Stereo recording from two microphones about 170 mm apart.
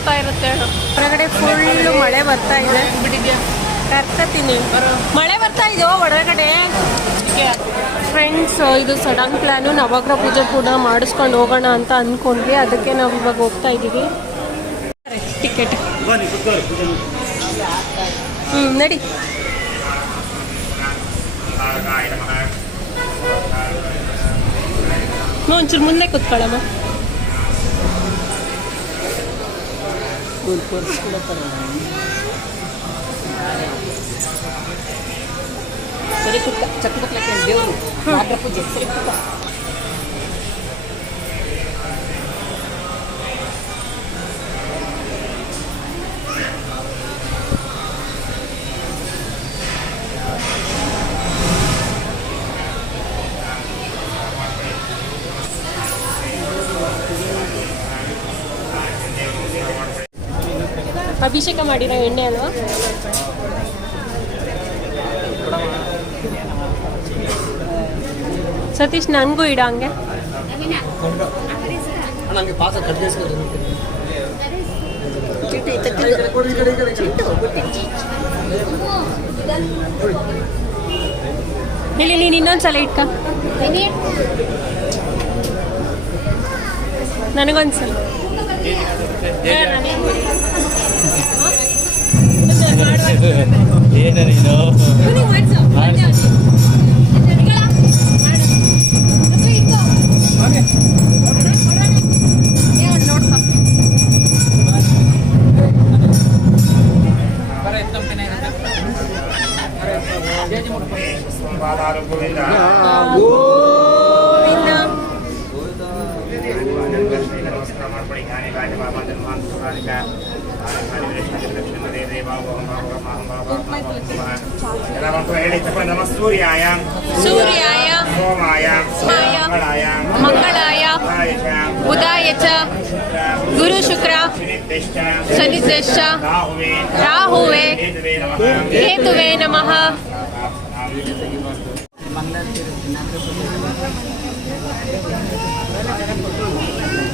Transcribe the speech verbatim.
ಇರುತ್ತೆ ಹೊರಗಡೆ ಫುಲ್ ಮಳೆ ಬರ್ತಾ ಇದೆ ಕರ್ಕತೀನಿ ಮಳೆ ಬರ್ತಾ ಇದೆ ಹೊರಗಡೆ ಫ್ರೆಂಡ್ಸ್. ಇದು ಸಡನ್ ಪ್ಲಾನು ನವಗ್ರಹ ಪೂಜೆ ಕೂಡ ಮಾಡಿಸ್ಕೊಂಡು ಹೋಗೋಣ ಅಂತ ಅಂದ್ಕೊಂಡ್ವಿ, ಅದಕ್ಕೆ ನಾವು ಇವಾಗ ಹೋಗ್ತಾ ಇದ್ದೀವಿ. ಟಿಕೆಟ್ ಹ್ಞೂ ನಡಿ. ಒಂಚೂರು ಮುಂದೆ ಕೂತ್ಕೊಳ್ಳಮ್ಮ. ಸರಿ ಕುತ್ತ ಚಕ್ರಕ್ಕೆ ದೇವರು ನವಗ್ರಹ ಪೂಜೆ ಸರಿ ಕುತ್ತ. ಅಭಿಷೇಕ ಮಾಡಿರೋ ಎಣ್ಣೆ ಅಲ್ವಾ? ಸತೀಶ್ ನನಗೂ ಇಡ ಹಂಗೆ. ಇಲ್ಲಿ ನೀನು ಇನ್ನೊಂದ್ಸಲ ಇಟ್ಕ, ನನಗೊಂದ್ಸಲ ಸೂರ್ಯಾಯ ಸೂರ್ಯಾಯ ಸೋಮಾಯ ಮಂಗಳಾಯ ಮಂಗಳಾಯ ಬುಧಾಯ ಚ ಗುರು ಶುಕ್ರ ಶನಿಶ್ಚ ರಾಹುವೇ ಕೇತುವೇ ನಮಃ.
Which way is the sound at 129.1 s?
10° right (ahead or behind).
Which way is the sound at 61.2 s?
20° left (ahead or behind).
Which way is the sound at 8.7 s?
30° left (ahead or behind).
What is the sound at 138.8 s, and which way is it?
Speech, centre (ahead or behind).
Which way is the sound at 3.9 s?
20° left (ahead or behind).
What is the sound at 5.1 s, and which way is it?
Speech, 30° left (ahead or behind).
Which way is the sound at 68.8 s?
5° left (ahead or behind).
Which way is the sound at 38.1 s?
10° left (ahead or behind).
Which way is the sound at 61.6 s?
40° left (ahead or behind).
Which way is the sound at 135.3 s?
Centre (ahead or behind).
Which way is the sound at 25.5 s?
45° left (ahead or behind).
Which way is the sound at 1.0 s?
20° left (ahead or behind).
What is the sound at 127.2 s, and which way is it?
Speech, 5° right (ahead or behind).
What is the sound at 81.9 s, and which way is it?
A woman's voice, 45° right (ahead or behind).